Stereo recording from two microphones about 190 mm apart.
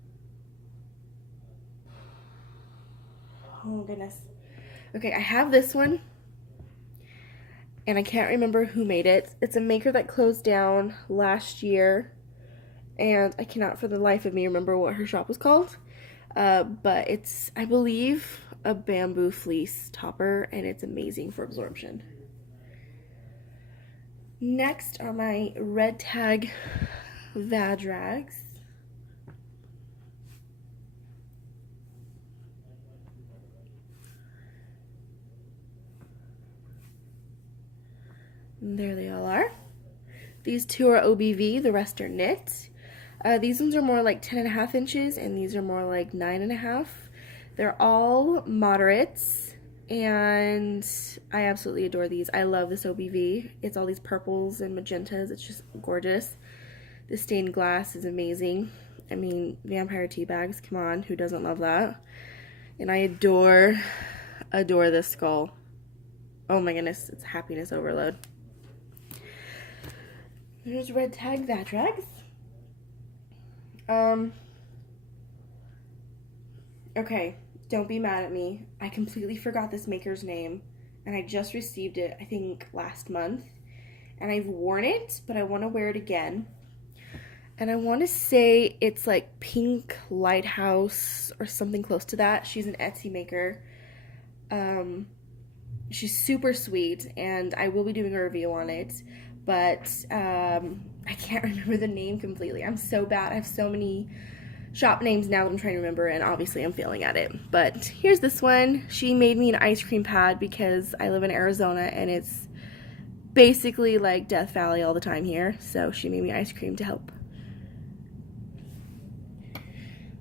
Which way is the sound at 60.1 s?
55° left (ahead or behind).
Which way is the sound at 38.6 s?
55° left (ahead or behind).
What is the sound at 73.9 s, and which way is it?
A woman's voice, 50° left (ahead or behind).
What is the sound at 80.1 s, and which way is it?
Speech, 55° left (ahead or behind).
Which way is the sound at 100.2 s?
55° left (ahead or behind).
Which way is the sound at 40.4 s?
50° left (ahead or behind).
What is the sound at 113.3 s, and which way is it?
A woman's voice, 55° left (ahead or behind).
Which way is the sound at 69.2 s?
55° left (ahead or behind).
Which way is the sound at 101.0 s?
50° left (ahead or behind).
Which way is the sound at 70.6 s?
55° left (ahead or behind).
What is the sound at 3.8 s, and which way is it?
Speech, 50° left (ahead or behind).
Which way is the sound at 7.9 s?
50° left (ahead or behind).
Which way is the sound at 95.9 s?
50° left (ahead or behind).